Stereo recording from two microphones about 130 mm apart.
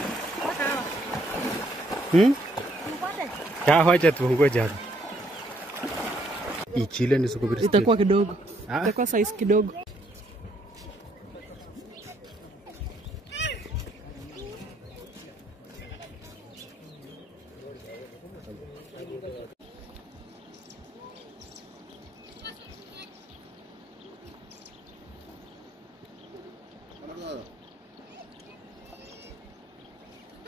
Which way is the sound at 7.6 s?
45° right (ahead or behind).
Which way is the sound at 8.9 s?
75° right (ahead or behind).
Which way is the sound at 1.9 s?
Centre (ahead or behind).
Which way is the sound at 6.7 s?
5° left (ahead or behind).